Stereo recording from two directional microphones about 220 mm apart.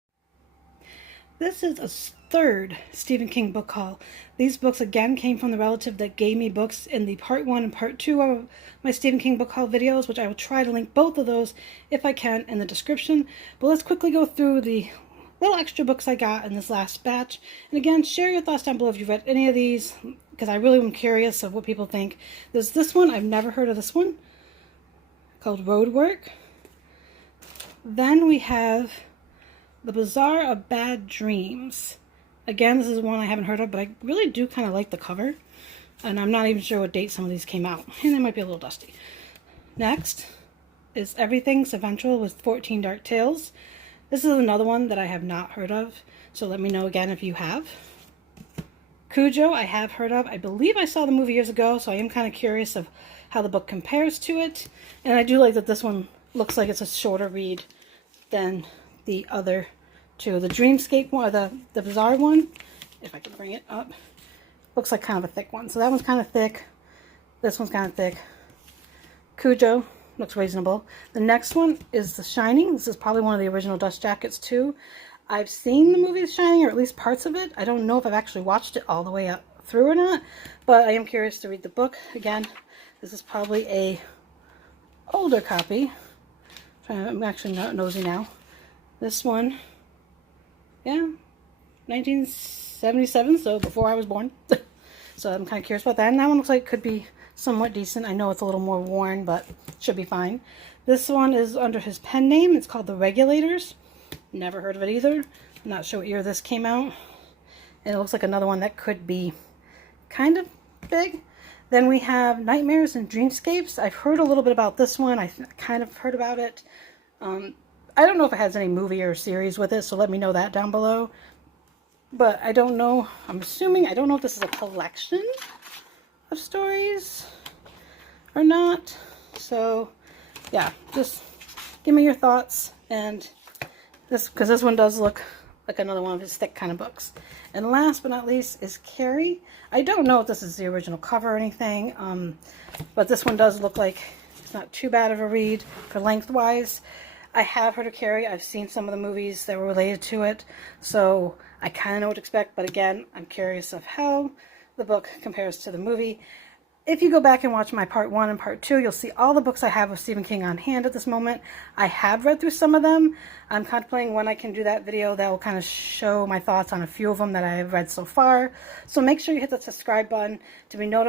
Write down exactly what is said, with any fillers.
This is a third Stephen King book haul. These books again came from the relative that gave me books in the part one and part two of my Stephen King book haul videos, which I will try to link both of those if I can in the description. But let's quickly go through the little extra books I got in this last batch. And again, share your thoughts down below if you've read any of these, because I really am curious of what people think. There's this one, I've never heard of this one, called Roadwork. Then we have The Bazaar of Bad Dreams. Again, this is one I haven't heard of, but I really do kind of like the cover. And I'm not even sure what date some of these came out. And they might be a little dusty. Next is Everything Saventrel with fourteen Dark Tales. This is another one that I have not heard of. So let me know again if you have. Cujo, I have heard of. I believe I saw the movie years ago, so I am kind of curious of how the book compares to it. And I do like that this one looks like it's a shorter read than the other two. The Dreamscape one, or the, the Bazaar one, if I can bring it up, looks like kind of a thick one. So that one's kind of thick. This one's kind of thick. Cujo looks reasonable. The next one is The Shining. This is probably one of the original Dust Jackets too. I've seen the movie The Shining, or at least parts of it. I don't know if I've actually watched it all the way up through or not, but I am curious to read the book. Again, this is probably a older copy. I'm actually not nosy now. This one, yeah, nineteen seventy-seven, so before I was born. So I'm kind of curious about that. And that one looks like it could be somewhat decent. I know it's a little more worn, but should be fine. This one is under his pen name. It's called The Regulators. Never heard of it either. I'm not sure what year this came out. And it looks like another one that could be kind of big. Then we have Nightmares and Dreamscapes. I've heard a little bit about this one. I kind of heard about it. Um, I don't know if it has any movie or series with it, so let me know that down below. But I don't know. I'm assuming, I don't know if this is a collection of stories or not. So, yeah, just give me your thoughts. And this, because this one does look like another one of his thick kind of books. And last but not least is Carrie. I don't know if this is the original cover or anything, um, but this one does look like it's not too bad of a read for lengthwise. I have heard of Carrie. I've seen some of the movies that were related to it, so I kind of know what to expect, but again, I'm curious of how the book compares to the movie. If you go back and watch my part one and part two, you'll see all the books I have of Stephen King on hand at this moment. I have read through some of them. I'm contemplating when I can do that video that will kind of show my thoughts on a few of them that I have read so far. So make sure you hit the subscribe button to be notified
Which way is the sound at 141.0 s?
15° right (ahead or behind).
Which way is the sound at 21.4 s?
30° right (ahead or behind).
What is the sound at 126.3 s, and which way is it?
Speech, 25° right (ahead or behind).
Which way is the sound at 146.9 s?
10° right (ahead or behind).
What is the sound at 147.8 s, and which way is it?
A woman's voice, 15° right (ahead or behind).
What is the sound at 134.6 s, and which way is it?
A woman's voice, 10° right (ahead or behind).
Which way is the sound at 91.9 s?
30° right (ahead or behind).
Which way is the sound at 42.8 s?
35° right (ahead or behind).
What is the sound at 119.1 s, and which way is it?
Speech, 25° right (ahead or behind).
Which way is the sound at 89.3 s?
30° right (ahead or behind).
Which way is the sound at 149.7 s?
15° right (ahead or behind).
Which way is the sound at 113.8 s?
10° right (ahead or behind).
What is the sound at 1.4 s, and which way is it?
Speech, 35° right (ahead or behind).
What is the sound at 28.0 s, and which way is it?
A woman's voice, 30° right (ahead or behind).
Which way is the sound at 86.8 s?
20° right (ahead or behind).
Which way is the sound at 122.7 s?
25° right (ahead or behind).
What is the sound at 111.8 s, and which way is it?
Speech, 10° right (ahead or behind).